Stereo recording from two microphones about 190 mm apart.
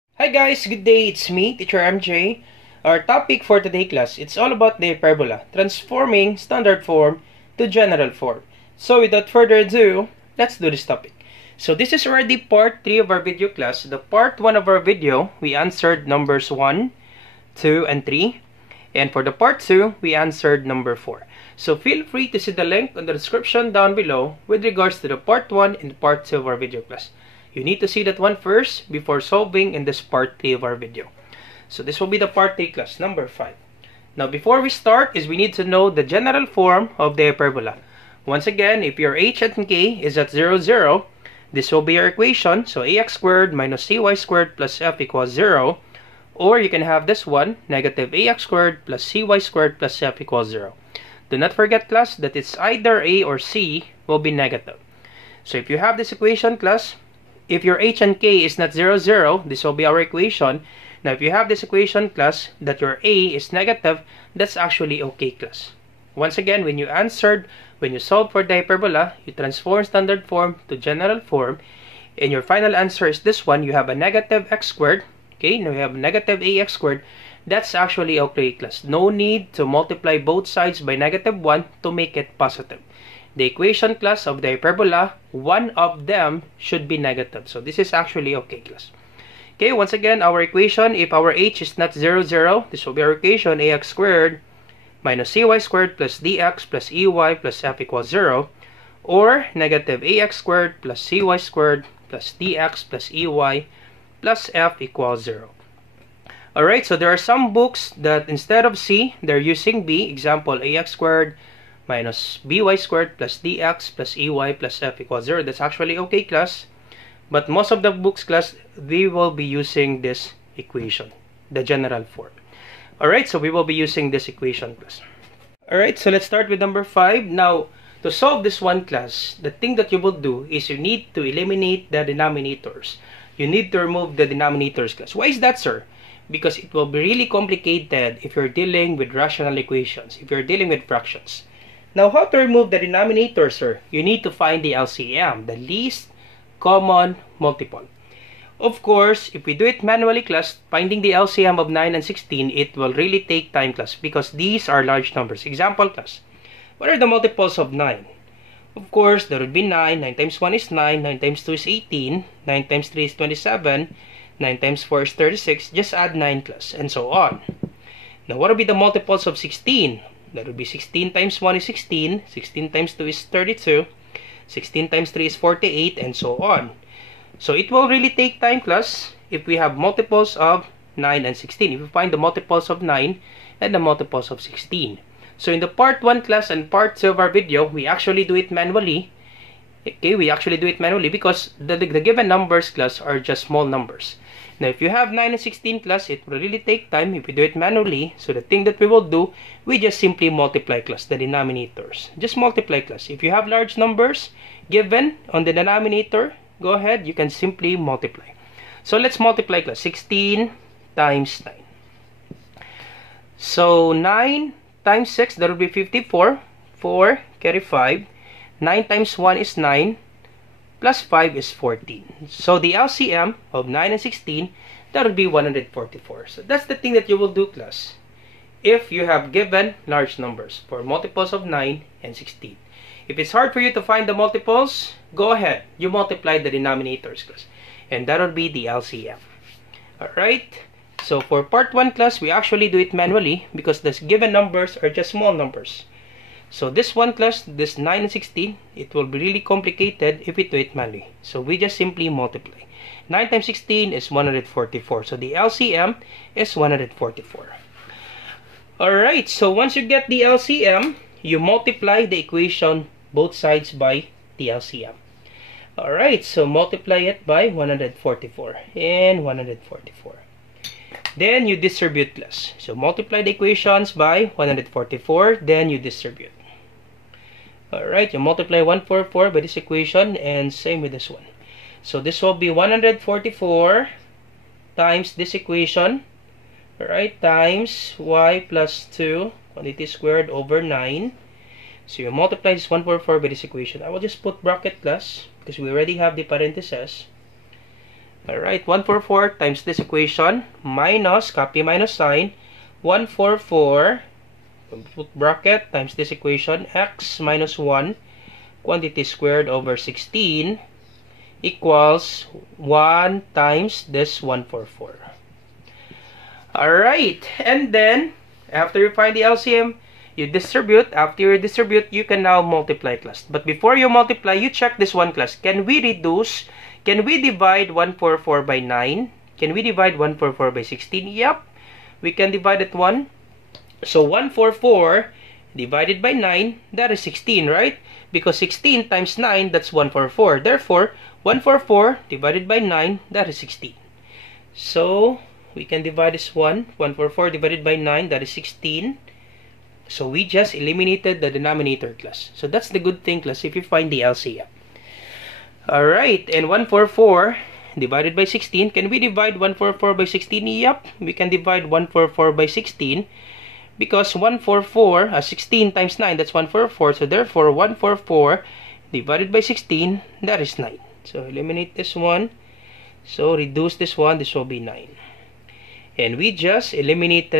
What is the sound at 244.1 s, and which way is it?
Speech, 40° left (ahead or behind).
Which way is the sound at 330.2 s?
10° left (ahead or behind).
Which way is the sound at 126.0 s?
35° left (ahead or behind).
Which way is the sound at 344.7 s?
40° left (ahead or behind).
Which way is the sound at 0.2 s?
20° left (ahead or behind).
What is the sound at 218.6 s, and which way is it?
Speech, 15° left (ahead or behind).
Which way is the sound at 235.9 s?
15° left (ahead or behind).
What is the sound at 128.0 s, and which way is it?
Speech, 5° left (ahead or behind).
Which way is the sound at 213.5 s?
20° left (ahead or behind).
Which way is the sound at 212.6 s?
15° left (ahead or behind).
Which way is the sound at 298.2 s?
30° left (ahead or behind).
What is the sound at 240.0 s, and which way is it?
Speech, 25° left (ahead or behind).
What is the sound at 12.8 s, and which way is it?
Speech, 20° left (ahead or behind).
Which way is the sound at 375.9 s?
40° left (ahead or behind).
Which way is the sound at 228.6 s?
15° left (ahead or behind).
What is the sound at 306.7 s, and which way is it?
Speech, 25° left (ahead or behind).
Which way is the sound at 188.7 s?
20° left (ahead or behind).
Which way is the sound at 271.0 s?
35° left (ahead or behind).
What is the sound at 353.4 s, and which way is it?
Speech, 20° left (ahead or behind).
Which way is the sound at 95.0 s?
20° left (ahead or behind).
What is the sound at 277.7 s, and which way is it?
Speech, 30° left (ahead or behind).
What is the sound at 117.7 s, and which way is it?
Speech, 15° left (ahead or behind).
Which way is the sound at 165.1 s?
30° left (ahead or behind).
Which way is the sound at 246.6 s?
25° left (ahead or behind).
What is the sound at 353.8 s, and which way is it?
Speech, 15° left (ahead or behind).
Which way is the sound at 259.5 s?
40° left (ahead or behind).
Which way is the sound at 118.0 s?
15° left (ahead or behind).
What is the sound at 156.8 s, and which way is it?
Speech, 35° left (ahead or behind).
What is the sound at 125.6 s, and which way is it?
Speech, 25° left (ahead or behind).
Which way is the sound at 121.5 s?
10° left (ahead or behind).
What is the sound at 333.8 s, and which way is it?
Speech, 35° left (ahead or behind).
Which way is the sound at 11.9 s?
55° left (ahead or behind).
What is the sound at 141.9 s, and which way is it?
Speech, 25° left (ahead or behind).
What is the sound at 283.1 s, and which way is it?
Speech, 30° left (ahead or behind).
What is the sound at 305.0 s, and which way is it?
Speech, 25° left (ahead or behind).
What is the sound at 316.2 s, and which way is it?
Speech, 20° left (ahead or behind).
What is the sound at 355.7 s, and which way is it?
Speech, 20° left (ahead or behind).